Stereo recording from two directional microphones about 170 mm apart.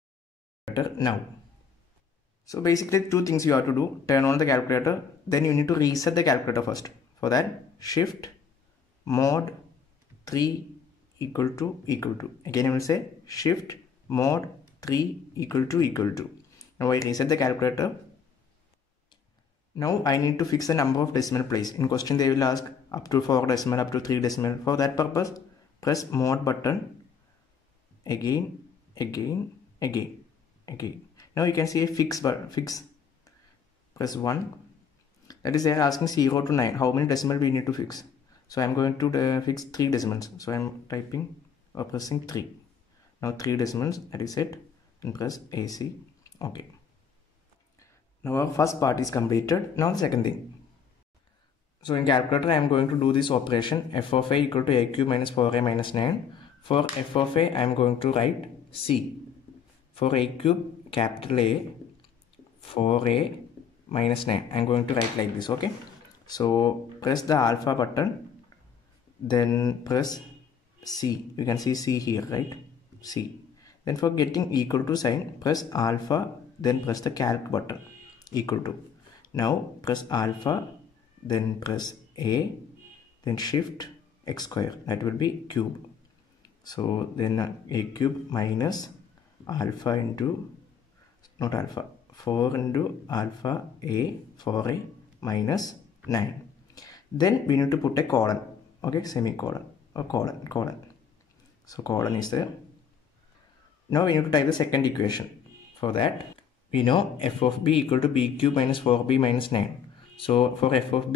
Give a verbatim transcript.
now. So basically two things you have to do: turn on the calculator, then you need to reset the calculator first. For that, shift mod three equal to equal to. Again I will say shift mod three equal to equal to. Now I reset the calculator. Now I need to fix the number of decimal place. In question they will ask up to four decimal, up to three decimal. For that purpose, press mod button again, again, again, again. Now you can see a fix button. Fix. Press one. That is, they are asking zero to nine. How many decimal we need to fix? So I am going to uh, fix three decimals. So I am typing or pressing three. Now three decimals. That is it. And press A C. Okay. Now our first part is completed. Now the second thing. So in calculator I am going to do this operation f of a equal to a cube minus four a minus nine. For f of a I am going to write c. For a cube capital A, four a minus nine. I am going to write like this. Okay. So press the alpha button. Then press C. You can see C here, right? C. Then for getting equal to sign, press alpha. Then press the calc button. Equal to. Now press alpha, then press A, then shift x square. That will be cube. So then a cube minus alpha into, not alpha, four into alpha a, four a minus nine. Then we need to put a colon. Okay, semicolon or colon, colon. So colon is there. Now we need to type the second equation. For that, we know f of b equal to b cube minus four b minus nine. So for f of b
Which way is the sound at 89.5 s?
25° left (ahead or behind).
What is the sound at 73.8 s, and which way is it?
Speech, 20° left (ahead or behind).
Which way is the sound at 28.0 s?
20° left (ahead or behind).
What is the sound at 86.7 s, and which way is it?
Speech, 25° left (ahead or behind).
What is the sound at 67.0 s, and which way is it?
Speech, 20° left (ahead or behind).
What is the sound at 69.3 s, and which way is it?
Speech, 20° left (ahead or behind).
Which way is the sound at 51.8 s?
25° left (ahead or behind).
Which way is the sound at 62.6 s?
35° left (ahead or behind).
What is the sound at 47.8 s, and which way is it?
Speech, 15° left (ahead or behind).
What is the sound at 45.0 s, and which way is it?
Speech, 20° left (ahead or behind).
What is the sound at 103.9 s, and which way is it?
Speech, 25° left (ahead or behind).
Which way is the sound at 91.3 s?
25° left (ahead or behind).